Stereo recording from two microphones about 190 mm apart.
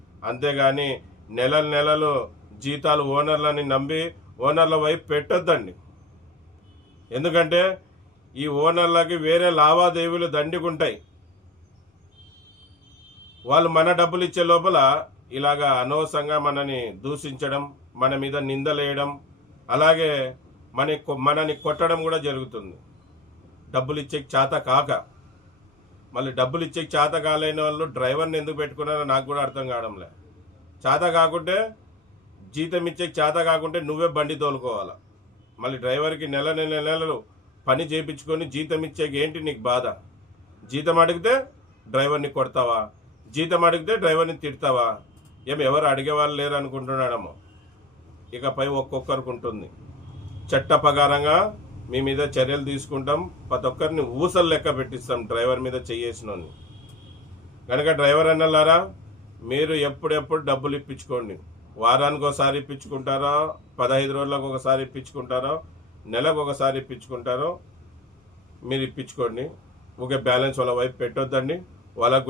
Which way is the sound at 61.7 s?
Centre (ahead or behind).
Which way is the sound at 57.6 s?
Centre (ahead or behind).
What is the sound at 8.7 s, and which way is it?
A man's voice, centre (ahead or behind).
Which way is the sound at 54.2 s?
Centre (ahead or behind).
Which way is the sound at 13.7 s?
Centre (ahead or behind).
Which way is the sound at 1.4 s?
Centre (ahead or behind).